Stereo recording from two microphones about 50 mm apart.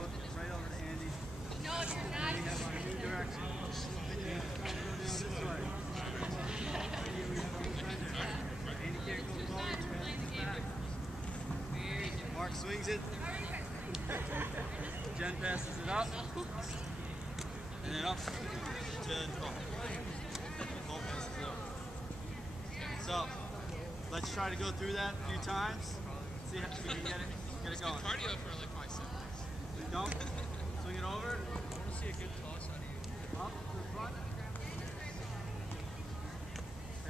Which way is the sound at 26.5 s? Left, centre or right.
Centre.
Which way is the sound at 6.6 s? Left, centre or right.
Centre.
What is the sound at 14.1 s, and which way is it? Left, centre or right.
Vehicle, right.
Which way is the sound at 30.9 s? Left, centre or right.
Centre.